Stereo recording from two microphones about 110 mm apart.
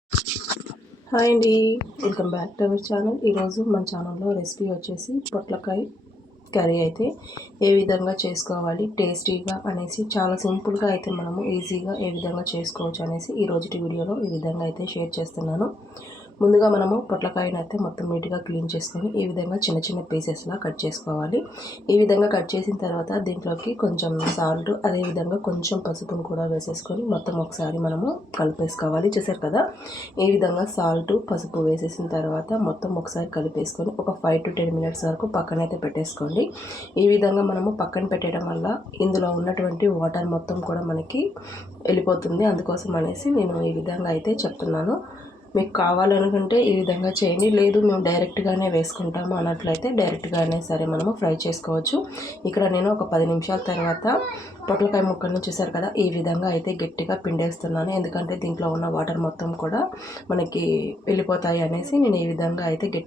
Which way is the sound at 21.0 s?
30° left (ahead or behind).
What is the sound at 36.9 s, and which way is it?
Speech, 30° left (ahead or behind).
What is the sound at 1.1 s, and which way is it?
Speech, 30° left (ahead or behind).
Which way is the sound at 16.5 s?
35° left (ahead or behind).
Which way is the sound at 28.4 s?
35° left (ahead or behind).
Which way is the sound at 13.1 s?
35° left (ahead or behind).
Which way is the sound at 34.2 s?
30° left (ahead or behind).